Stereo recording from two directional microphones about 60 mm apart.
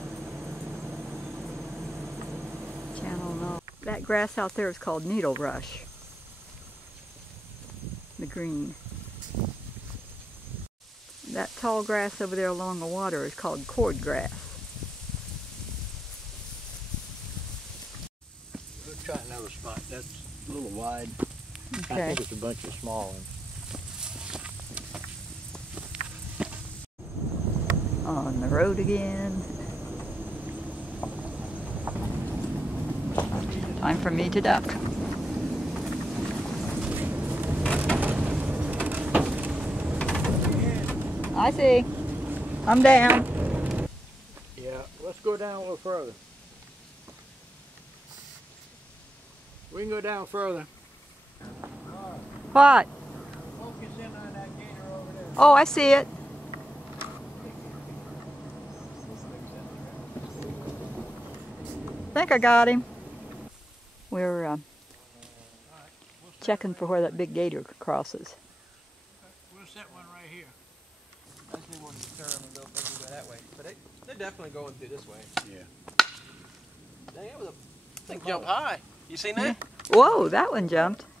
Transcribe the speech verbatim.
Channel Knoll. That grass out there is called needle rush. The green. That tall grass over there along the water is called cordgrass. Let's try another spot. That's a little wide. Okay. I think it's a bunch of small ones. On the road again. Time for me to duck. I see. I'm down. Yeah, let's go down a little further. We can go down further. What? Focus in on that gator over there. Oh, I see it. I think I got him. We're uh, checking for where that big gator crosses. We'll set one right here. I just didn't want to turn and go maybe go that way. But they, they're definitely going through this way. Yeah. Dang, it was a thing jump high. You seen that? Whoa, that one jumped.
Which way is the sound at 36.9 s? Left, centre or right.
Right.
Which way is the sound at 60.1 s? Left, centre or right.
Left.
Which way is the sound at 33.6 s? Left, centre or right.
Centre.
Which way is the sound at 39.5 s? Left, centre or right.
Right.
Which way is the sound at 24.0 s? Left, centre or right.
Centre.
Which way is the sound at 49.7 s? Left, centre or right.
Right.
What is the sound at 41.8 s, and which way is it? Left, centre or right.
Vehicle, right.